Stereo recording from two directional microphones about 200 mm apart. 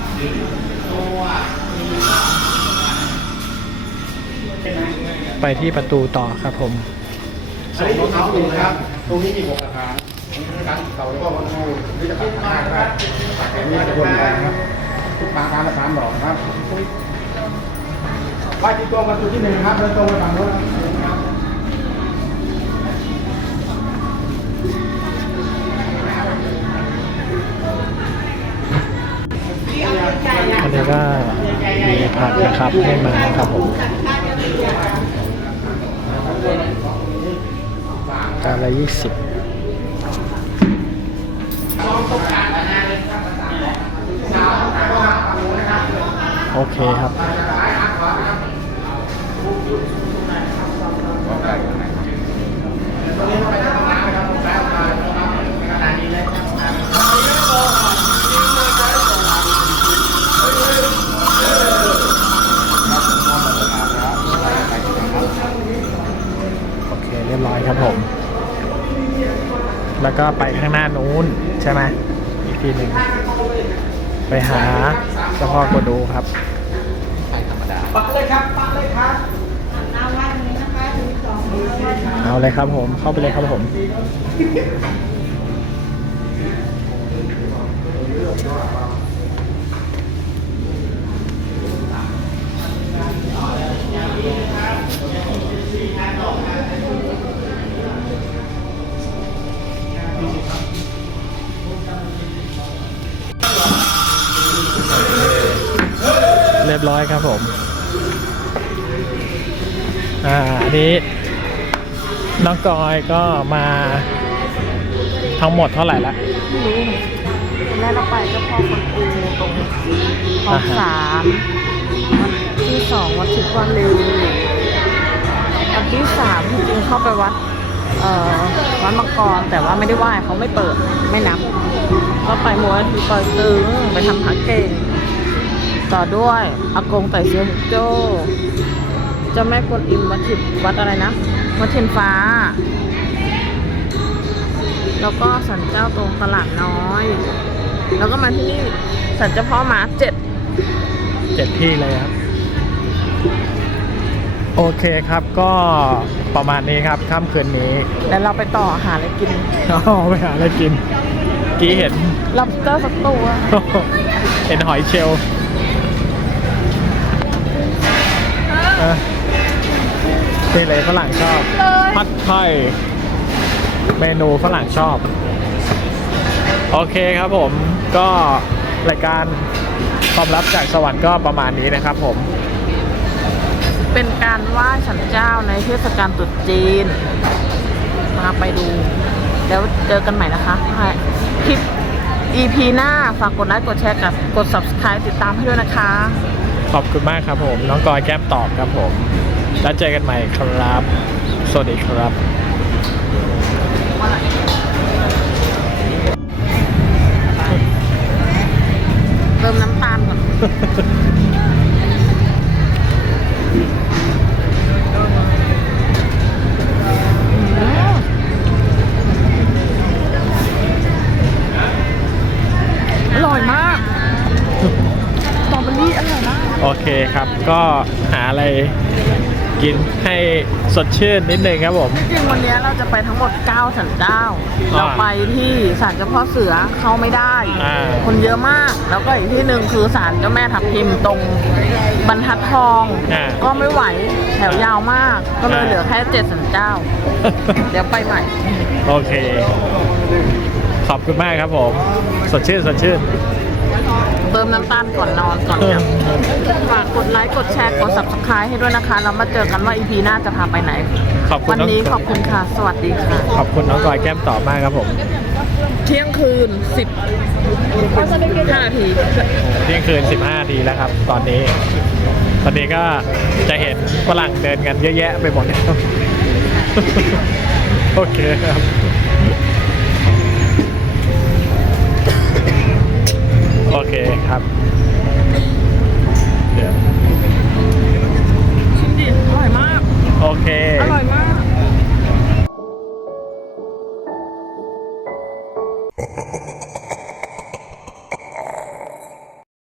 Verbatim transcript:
ไปที่ประตูต่อครับผมอันนี้เขาอยู่นะครับตรงนี้มีหกอาคารการเสาแล้วก็วัตถุที่จะตัดขาดครับมีกระบวนการครับทุกทางการละสามดอกครับไปที่ตรงประตูที่หนึ่งครับเดินตรงไปฝั่งโน้นครับอันนี้ก็มีผักนะครับให้มาครับผมจานละยี่สิบโอเคครับโอเคเรียบร้อยครับผมแล้วก็ไปข้างหน้านู้นใช่ไหมอีกทีหนึ่งไปหาเจ้าพ่อกวนอูครับใช่ธรรมดาปักเลยครับปักเลยครับเอาไว้ตรงนี้นะคะถึงสองเอาเลยครับผมเข้าไปเลยครับผมเรียบร้อยครับผมอ่าอันนี้น้องกอยก็มาทั้งหมดเท่าไหร่ละแม่เราไปเจ้าพ่อกวนอูตรงคลองสามวันที่สองวัดทิพย์วันลือวันที่สามจริงๆเข้าไปวัดเอ่อวัดมังกรแต่ว่าไม่ได้ไหว้เขาไม่เปิดไม่นับก็ไปมัวที่ปอยตึงไปทำผักเก่งต่อด้วยอากงไต่เสียหุกโจ้เจ้าแม่กวนอิมวัดทิพย์วัดอะไรนะวัดเทียนฟ้าแล้วก็ศาลเจ้าตรงตลาดน้อยแล้วก็มาที่นี่ศาลเจ้าพ่อม้าเจ็ดเจ็ดที่เลยครับโอเคครับก็ประมาณนี้ครับค่ำคืนนี้แล้วเราไปต่อหาอะไรกินอ๋อไปหาอะไรกินกี้เห็น lobster สักตัวเห็นหอยเชลล์นี่เลยฝรั่งชอบผัดไทยเมนูฝรั่งชอบโอเคครับผมก็รายการความลับจากสวรรค์ก็ประมาณนี้นะครับผมเป็นการไหว้ศาลเจ้าในเทศกาลตรุษจีนมาไปดูแล้วเจอกันใหม่นะคะคลิป อี พี หน้าฝากกดไลค์กดแชร์กับกด ซับสไครบ์ ติดตามให้ด้วยนะคะขอบคุณมากครับผมน้องกอยแก้มตอบครับผมแล้วเจอกันใหม่ครับสวัสดีครับเติมน้ำตาลก่อนอร่อยมากสตรอเบอรี่อร่อยมากโอเคครับก็หาอะไรกินให้สดชื่นนิดนึงครับผมจริงๆวันนี้เราจะไปทั้งหมดเก้าศาลเจ้าเราไปที่ศาลเจ้าพ่อเสือเข้าไม่ได้คนเยอะมากแล้วก็อีกที่หนึ่งคือศาลเจ้าแม่ทับทิมตรงบรรทัดทองก็ไม่ไหวแถวยาวมากก็เลยเหลือแค่เจ็ดศาลเจ้าเดี๋ยวไปใหม่โอเคขอบคุณมากครับผมสดชื่นสดชื่นเติมน้ำตาลก่อนนอนก่อนครับฝากกดไลค์กดแชร์กด ซับสไครบ์ ให้ด้วยนะคะเรามาเจอกันว่า อี พี หน้าจะพาไปไหนวันนี้ขอบคุณค่ะสวัสดีค่ะขอบคุณน้องกอยแก้มตอบมากครับผมเที่ยงคืนสิบห้านาทีเที่ยงคืนสิบห้านาทีแล้วครับตอนนี้ตอนนี้ก็จะเห็นฝรั่งเดินกันเยอะแยะไปหมดครับโอเคครับโอเคครับเดี๋ยวชิ้นดีอร่อยมากโอเคอร่อยมาก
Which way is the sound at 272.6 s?
Centre (ahead or behind).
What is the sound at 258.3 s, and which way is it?
Speech, 5° left (ahead or behind).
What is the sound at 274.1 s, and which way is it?
Speech, 5° left (ahead or behind).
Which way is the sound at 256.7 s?
25° left (ahead or behind).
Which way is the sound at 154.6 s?
15° left (ahead or behind).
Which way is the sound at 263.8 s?
Centre (ahead or behind).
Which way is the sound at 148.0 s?
15° left (ahead or behind).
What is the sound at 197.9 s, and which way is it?
Speech, centre (ahead or behind).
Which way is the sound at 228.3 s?
Centre (ahead or behind).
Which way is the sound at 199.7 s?
5° right (ahead or behind).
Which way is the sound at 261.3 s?
Centre (ahead or behind).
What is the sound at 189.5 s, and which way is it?
Speech, 5° left (ahead or behind).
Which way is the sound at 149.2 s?
5° right (ahead or behind).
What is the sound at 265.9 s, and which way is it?
Speech, 55° left (ahead or behind).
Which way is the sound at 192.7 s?
5° left (ahead or behind).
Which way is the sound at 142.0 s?
5° right (ahead or behind).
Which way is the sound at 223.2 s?
10° right (ahead or behind).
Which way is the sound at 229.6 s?
Centre (ahead or behind).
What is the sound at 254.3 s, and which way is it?
Speech, 20° left (ahead or behind).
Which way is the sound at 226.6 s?
5° left (ahead or behind).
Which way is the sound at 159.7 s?
15° left (ahead or behind).